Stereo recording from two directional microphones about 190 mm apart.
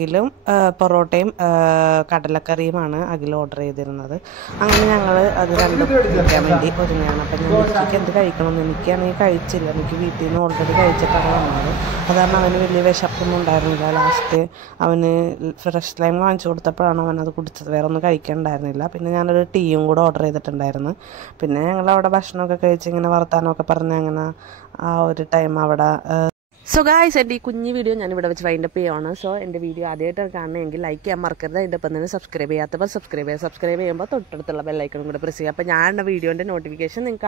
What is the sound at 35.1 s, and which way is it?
Speech, 45° right (ahead or behind).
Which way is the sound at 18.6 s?
40° right (ahead or behind).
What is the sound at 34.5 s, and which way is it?
Speech, 10° right (ahead or behind).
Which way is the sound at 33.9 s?
25° right (ahead or behind).